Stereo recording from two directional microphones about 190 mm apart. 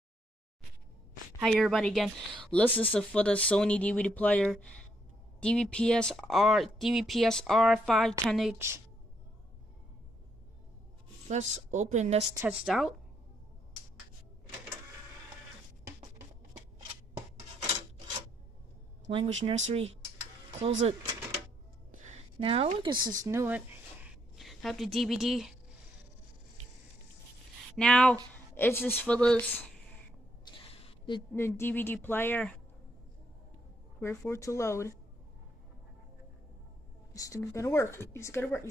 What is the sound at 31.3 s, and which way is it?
Speech, 15° left (ahead or behind).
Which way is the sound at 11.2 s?
40° right (ahead or behind).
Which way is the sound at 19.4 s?
35° right (ahead or behind).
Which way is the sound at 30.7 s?
30° left (ahead or behind).